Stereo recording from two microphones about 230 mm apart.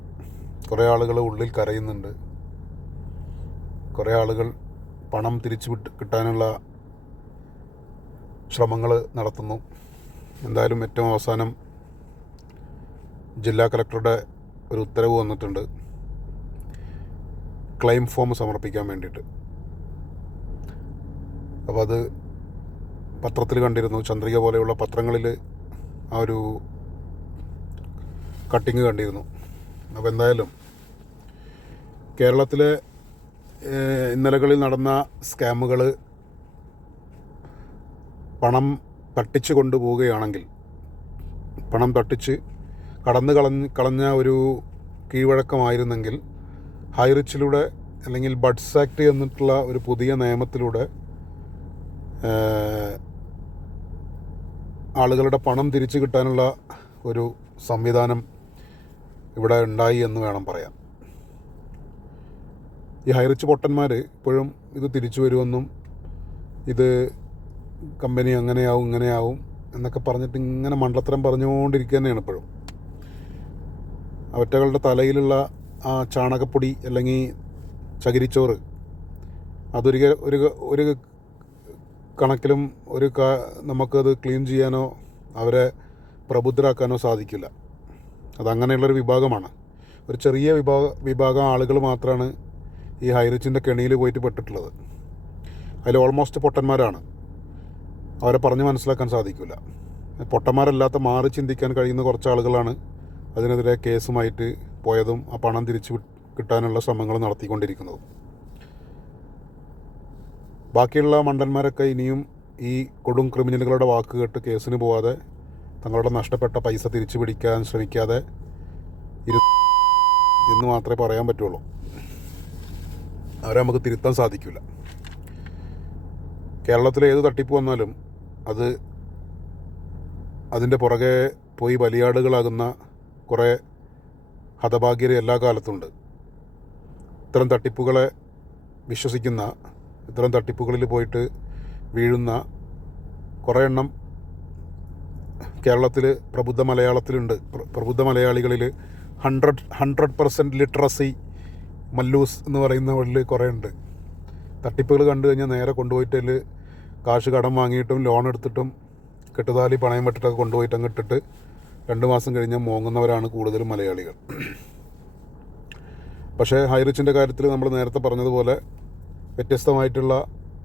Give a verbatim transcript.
കുറേ ആളുകൾ ഉള്ളിൽ കരയുന്നുണ്ട്. കുറേ ആളുകൾ പണം തിരിച്ചു വിട്ട് കിട്ടാനുള്ള ശ്രമങ്ങൾ നടത്തുന്നു. എന്തായാലും ഏറ്റവും അവസാനം ജില്ലാ കളക്ടറുടെ ഒരു ഉത്തരവ് വന്നിട്ടുണ്ട് ക്ലെയിം ഫോം സമർപ്പിക്കാൻ വേണ്ടിയിട്ട്. അപ്പോൾ അത് പത്രത്തിൽ കണ്ടിരുന്നു, ചന്ദ്രിക പോലെയുള്ള പത്രങ്ങളിൽ ആ ഒരു കട്ടിങ് കണ്ടിരുന്നു. അപ്പോൾ എന്തായാലും കേരളത്തിലെ ഇന്നലകളിൽ നടന്ന സ്കാമുകൾ പണം തട്ടിച്ച് കൊണ്ടുപോവുകയാണെങ്കിൽ, പണം തട്ടിച്ച് കടന്നു കളഞ്ഞ് കളഞ്ഞ ഒരു കീഴ്വഴക്കമായിരുന്നെങ്കിൽ ഹൈറിച്ചിലൂടെ അല്ലെങ്കിൽ ബഡ്സ് ആക്ട് എന്നിട്ടുള്ള ഒരു പുതിയ നിയമത്തിലൂടെ ആളുകളുടെ പണം തിരിച്ചു കിട്ടാനുള്ള ഒരു സംവിധാനം ഇവിടെ ഉണ്ടായി എന്ന് വേണം പറയാൻ. ഈ ഹൈറിച്ച് പൊട്ടന്മാർ ഇപ്പോഴും ഇത് തിരിച്ചു വരുമെന്നും ഇത് കമ്പനി അങ്ങനെയാവും ഇങ്ങനെയാവും എന്നൊക്കെ പറഞ്ഞിട്ട് ഇങ്ങനെ മണ്ടത്തരം പറഞ്ഞുകൊണ്ടിരിക്കുക തന്നെയാണ് ഇപ്പോഴും. അവറ്റകളുടെ തലയിലുള്ള ആ ചാണകപ്പൊടി അല്ലെങ്കിൽ ചകിരിച്ചോറ് അതൊരു ഒരു ഒരു കണക്കിലും ഒരു നമുക്കത് ക്ലീൻ ചെയ്യാനോ അവരെ പ്രബുദ്ധരാക്കാനോ സാധിക്കില്ല. അതങ്ങനെയുള്ളൊരു വിഭാഗമാണ്. ഒരു ചെറിയ വിഭാഗ വിഭാഗം ആളുകൾ മാത്രമാണ് ഈ ഹൈറിച്ചിൻ്റെ കെണിയിൽ പോയിട്ട് പെട്ടിട്ടുള്ളത്. അതിൽ ഓൾമോസ്റ്റ് പൊട്ടന്മാരാണ്. അവരെ പറഞ്ഞ് മനസ്സിലാക്കാൻ സാധിക്കില്ല. പൊട്ടന്മാരല്ലാത്ത മാറി ചിന്തിക്കാൻ കഴിയുന്ന കുറച്ച് ആളുകളാണ് അതിനെതിരെ കേസുമായിട്ട് പോയതും ആ പണം തിരിച്ചു കിട്ടാനുള്ള ശ്രമങ്ങൾ നടത്തിക്കൊണ്ടിരിക്കുന്നതും. ബാക്കിയുള്ള മണ്ടന്മാരൊക്കെ ഇനിയും ഈ കൊടും ക്രിമിനലുകളുടെ വാക്ക് കേട്ട് കേസിന് പോവാതെ തങ്ങളുടെ നഷ്ടപ്പെട്ട പൈസ തിരിച്ചു പിടിക്കാൻ ശ്രമിക്കാതെ ഇരു എന്ന് മാത്രമേ പറയാൻ പറ്റുള്ളൂ. അവരെ നമുക്ക് തിരുത്താൻ സാധിക്കില്ല. കേരളത്തിലെ ഏത് തട്ടിപ്പ് വന്നാലും അത് അതിൻ്റെ പുറകെ പോയി ബലിയാടുകളാകുന്ന കുറേ ഹതഭാഗ്യർ എല്ലാ കാലത്തുണ്ട്. ഇത്തരം തട്ടിപ്പുകളെ വിശ്വസിക്കുന്ന, ഇത്തരം തട്ടിപ്പുകളിൽ പോയിട്ട് വീഴുന്ന കുറേ എണ്ണം കേരളത്തിൽ പ്രബുദ്ധ മലയാളത്തിലുണ്ട്. പ്രബുദ്ധ മലയാളികളിൽ hundred hundred percent literacy Mallus എന്ന് പറയുന്നവരിൽ കുറേ ഉണ്ട്. തട്ടിപ്പുകൾ കണ്ടു കഴിഞ്ഞാൽ നേരെ കൊണ്ടുപോയിട്ട് അതിൽ കാശ് കടം വാങ്ങിയിട്ടും ലോൺ എടുത്തിട്ടും കെട്ടുതാലി പണയം വെട്ടിട്ടൊക്കെ കൊണ്ടുപോയിട്ട് അങ്ങ് ഇട്ടിട്ട് രണ്ട് മാസം കഴിഞ്ഞ് മോങ്ങുന്നവരാണ് കൂടുതലും മലയാളികൾ. പക്ഷേ ഹൈറിച്ചിൻ്റെ കാര്യത്തിൽ നമ്മൾ നേരത്തെ പറഞ്ഞതുപോലെ വ്യത്യസ്തമായിട്ടുള്ള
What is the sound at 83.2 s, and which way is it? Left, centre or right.
Speech, centre.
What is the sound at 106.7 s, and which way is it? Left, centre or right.
Speech, centre.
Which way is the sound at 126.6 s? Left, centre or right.
Centre.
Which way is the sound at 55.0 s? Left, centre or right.
Centre.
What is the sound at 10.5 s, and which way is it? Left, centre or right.
Speech, centre.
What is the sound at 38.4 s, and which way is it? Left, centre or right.
Speech, centre.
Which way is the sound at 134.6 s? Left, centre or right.
Centre.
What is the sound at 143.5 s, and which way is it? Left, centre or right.
Speech, centre.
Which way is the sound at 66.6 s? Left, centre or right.
Centre.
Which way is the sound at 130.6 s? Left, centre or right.
Centre.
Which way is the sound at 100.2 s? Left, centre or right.
Centre.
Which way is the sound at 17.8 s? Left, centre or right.
Centre.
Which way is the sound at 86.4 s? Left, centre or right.
Centre.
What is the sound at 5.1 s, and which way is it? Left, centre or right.
Speech, centre.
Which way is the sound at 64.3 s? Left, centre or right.
Centre.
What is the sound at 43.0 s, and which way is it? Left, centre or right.
Speech, centre.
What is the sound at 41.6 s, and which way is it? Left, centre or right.
Speech, centre.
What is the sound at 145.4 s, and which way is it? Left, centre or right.
Speech, centre.